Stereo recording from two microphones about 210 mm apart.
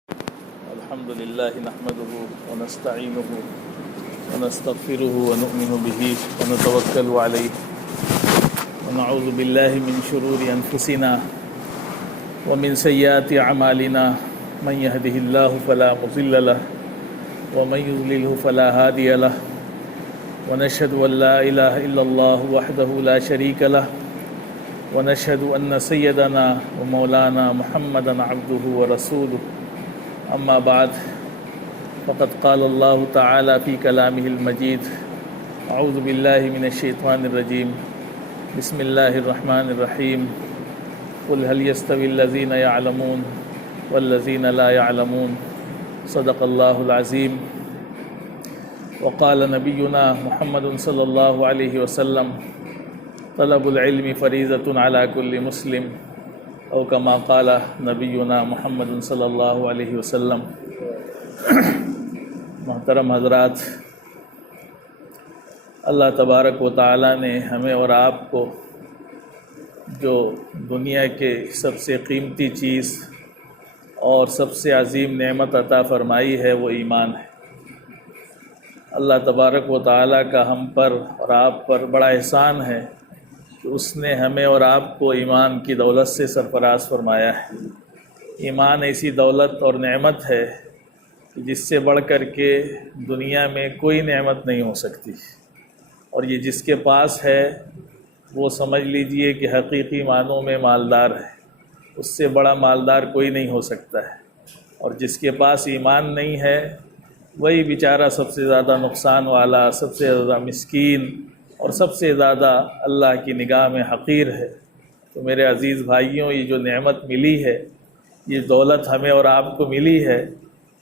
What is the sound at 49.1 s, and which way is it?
A man's voice, 50° right (ahead or behind).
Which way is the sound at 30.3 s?
50° right (ahead or behind).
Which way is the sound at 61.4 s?
50° right (ahead or behind).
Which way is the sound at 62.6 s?
45° right (ahead or behind).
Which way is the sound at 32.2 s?
50° right (ahead or behind).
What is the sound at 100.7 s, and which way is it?
Speech, 50° right (ahead or behind).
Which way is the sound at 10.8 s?
50° right (ahead or behind).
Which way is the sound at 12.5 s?
50° right (ahead or behind).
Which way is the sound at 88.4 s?
50° right (ahead or behind).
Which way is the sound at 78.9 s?
50° right (ahead or behind).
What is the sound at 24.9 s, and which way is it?
Speech, 50° right (ahead or behind).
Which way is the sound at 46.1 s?
50° right (ahead or behind).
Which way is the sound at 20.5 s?
50° right (ahead or behind).